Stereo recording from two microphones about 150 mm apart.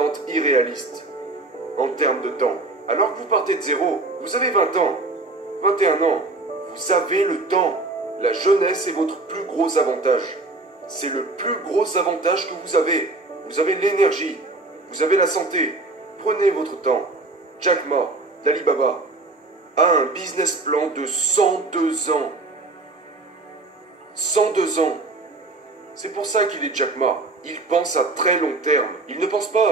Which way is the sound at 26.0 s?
50° right (ahead or behind).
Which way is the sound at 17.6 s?
50° right (ahead or behind).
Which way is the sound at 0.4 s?
50° right (ahead or behind).